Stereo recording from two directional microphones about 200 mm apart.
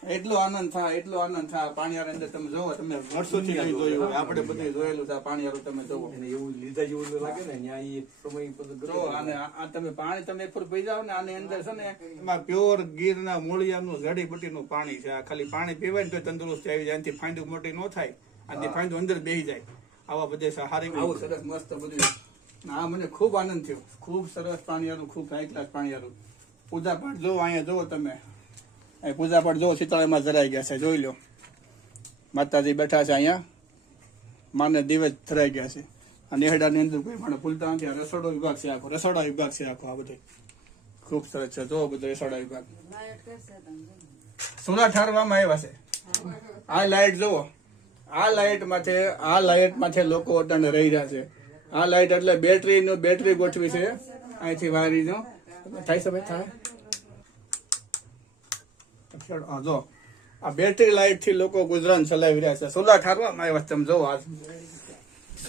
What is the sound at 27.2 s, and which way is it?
Speech, 15° left (ahead or behind).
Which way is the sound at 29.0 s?
40° left (ahead or behind).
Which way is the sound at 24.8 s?
15° left (ahead or behind).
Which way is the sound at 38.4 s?
30° left (ahead or behind).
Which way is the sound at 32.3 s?
20° left (ahead or behind).